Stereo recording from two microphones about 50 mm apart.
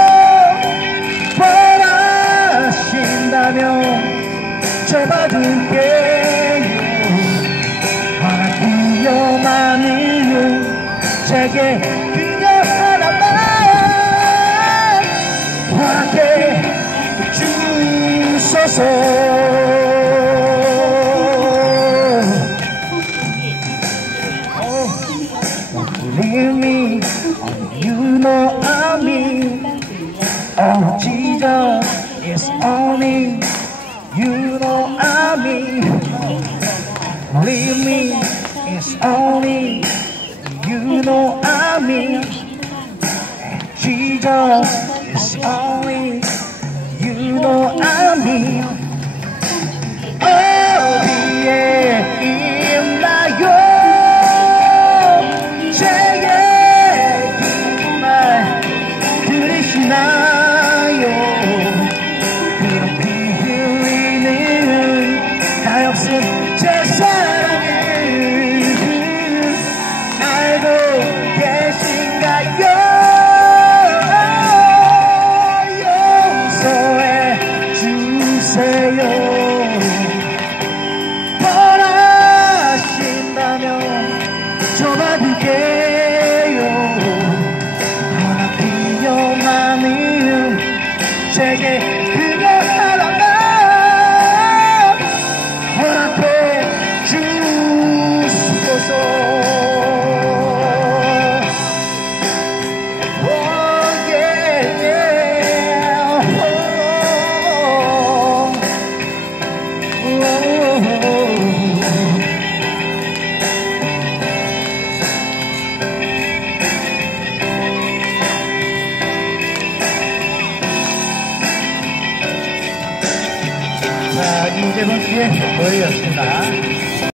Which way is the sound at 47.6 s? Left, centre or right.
Right.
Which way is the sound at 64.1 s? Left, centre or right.
Right.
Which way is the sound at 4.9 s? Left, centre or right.
Right.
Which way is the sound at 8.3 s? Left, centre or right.
Right.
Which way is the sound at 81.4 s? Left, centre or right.
Right.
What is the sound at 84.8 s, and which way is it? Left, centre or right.
Music, right.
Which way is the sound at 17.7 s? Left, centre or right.
Right.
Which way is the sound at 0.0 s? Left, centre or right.
Right.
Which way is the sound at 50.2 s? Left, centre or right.
Right.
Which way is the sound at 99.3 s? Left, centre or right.
Right.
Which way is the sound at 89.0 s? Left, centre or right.
Right.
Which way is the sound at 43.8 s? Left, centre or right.
Right.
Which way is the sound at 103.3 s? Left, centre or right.
Right.